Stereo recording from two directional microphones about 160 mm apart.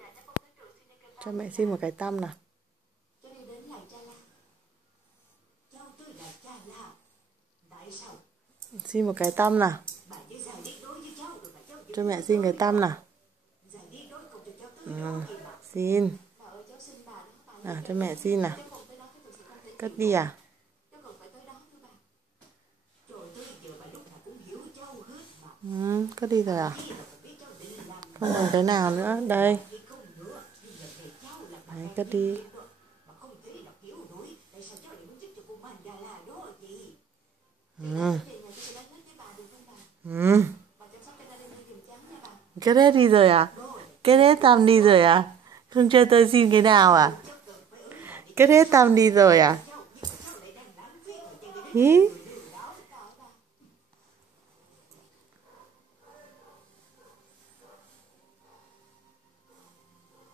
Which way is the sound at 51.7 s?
15° right (ahead or behind).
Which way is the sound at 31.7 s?
15° right (ahead or behind).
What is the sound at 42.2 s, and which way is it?
A woman's voice, 25° right (ahead or behind).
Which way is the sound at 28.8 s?
10° right (ahead or behind).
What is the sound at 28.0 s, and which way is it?
Speech, 25° right (ahead or behind).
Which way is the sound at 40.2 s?
15° right (ahead or behind).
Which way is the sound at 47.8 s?
10° right (ahead or behind).